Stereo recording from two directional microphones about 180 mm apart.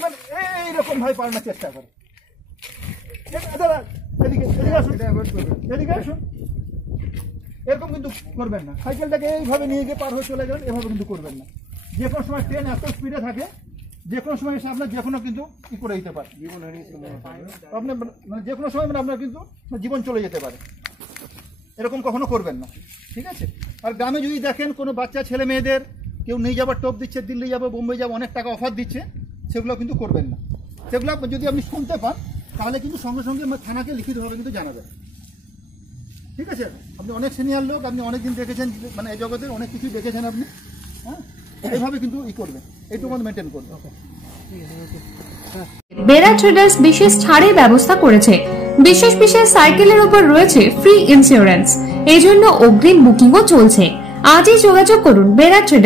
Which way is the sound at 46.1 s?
Centre (ahead or behind).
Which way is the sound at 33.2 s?
45° right (ahead or behind).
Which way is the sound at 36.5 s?
55° right (ahead or behind).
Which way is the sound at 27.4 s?
5° right (ahead or behind).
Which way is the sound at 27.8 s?
20° right (ahead or behind).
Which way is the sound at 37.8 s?
30° right (ahead or behind).